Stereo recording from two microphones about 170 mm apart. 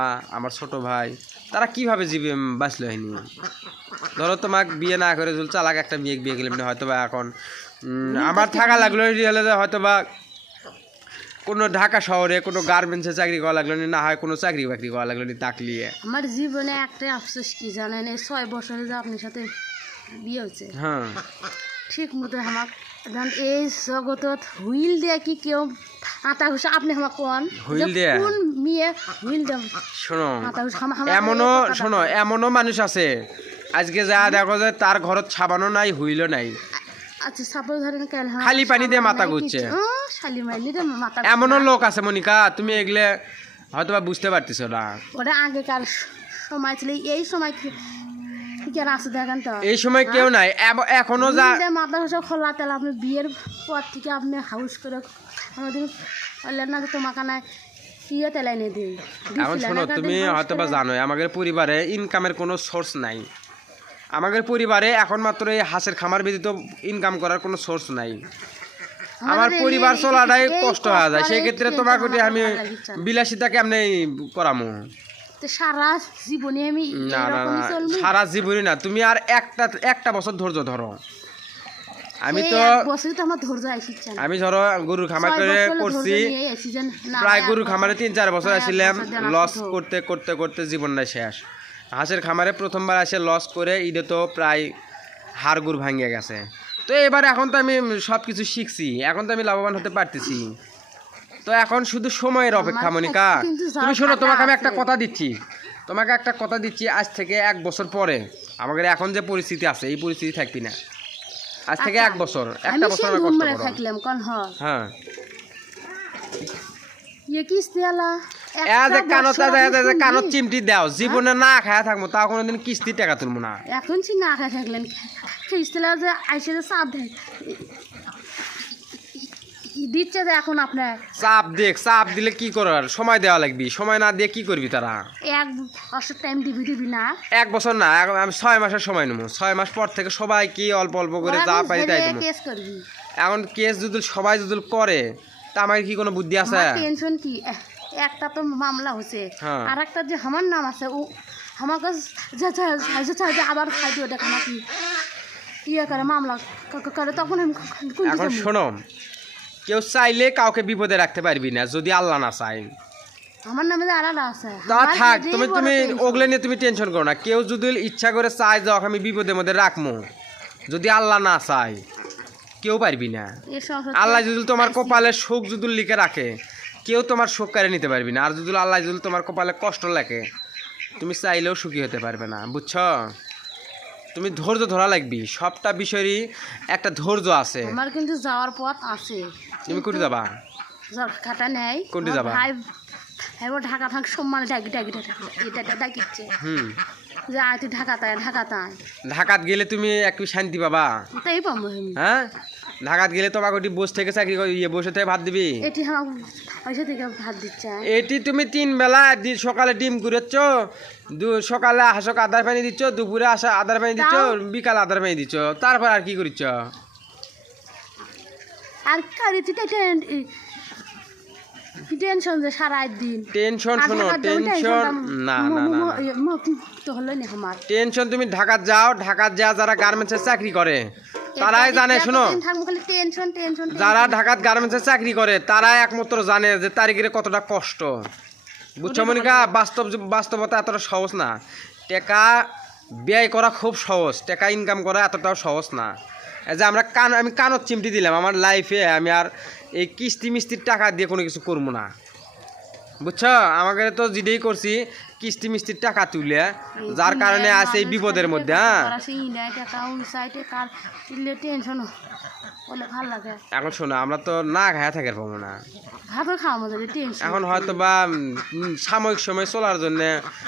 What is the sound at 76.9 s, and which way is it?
A man's voice, 5° right (ahead or behind).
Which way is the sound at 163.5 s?
20° left (ahead or behind).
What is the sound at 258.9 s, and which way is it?
A woman's voice, 25° left (ahead or behind).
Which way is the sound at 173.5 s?
20° left (ahead or behind).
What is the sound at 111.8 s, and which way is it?
A man's voice, centre (ahead or behind).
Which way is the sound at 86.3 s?
15° left (ahead or behind).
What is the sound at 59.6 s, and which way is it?
Speech, 15° left (ahead or behind).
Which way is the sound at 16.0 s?
20° left (ahead or behind).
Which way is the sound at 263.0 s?
20° left (ahead or behind).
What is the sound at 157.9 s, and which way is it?
A man's voice, 10° right (ahead or behind).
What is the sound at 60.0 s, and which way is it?
A man's voice, centre (ahead or behind).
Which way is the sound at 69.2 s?
5° right (ahead or behind).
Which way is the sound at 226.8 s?
20° left (ahead or behind).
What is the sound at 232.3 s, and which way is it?
A woman's voice, 20° left (ahead or behind).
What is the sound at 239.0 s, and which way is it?
A man's voice, 5° left (ahead or behind).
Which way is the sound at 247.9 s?
5° right (ahead or behind).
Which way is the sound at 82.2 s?
Centre (ahead or behind).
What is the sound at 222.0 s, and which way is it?
A woman's voice, 15° left (ahead or behind).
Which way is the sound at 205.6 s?
20° left (ahead or behind).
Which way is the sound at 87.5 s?
Centre (ahead or behind).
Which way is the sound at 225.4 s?
Centre (ahead or behind).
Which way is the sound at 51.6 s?
15° left (ahead or behind).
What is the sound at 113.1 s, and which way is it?
Speech, 5° left (ahead or behind).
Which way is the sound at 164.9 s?
Centre (ahead or behind).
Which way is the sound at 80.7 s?
5° right (ahead or behind).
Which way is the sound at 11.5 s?
Centre (ahead or behind).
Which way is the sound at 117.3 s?
15° left (ahead or behind).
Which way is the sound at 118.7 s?
5° right (ahead or behind).